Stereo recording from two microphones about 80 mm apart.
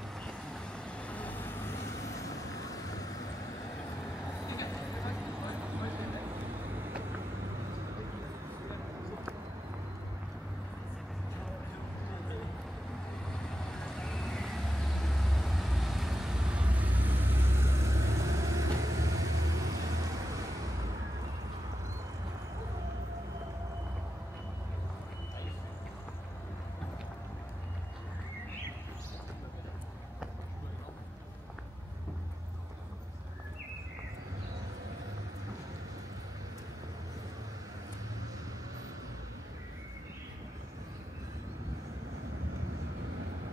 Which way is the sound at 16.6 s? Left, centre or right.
Centre.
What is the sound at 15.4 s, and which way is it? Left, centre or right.
Vehicle, centre.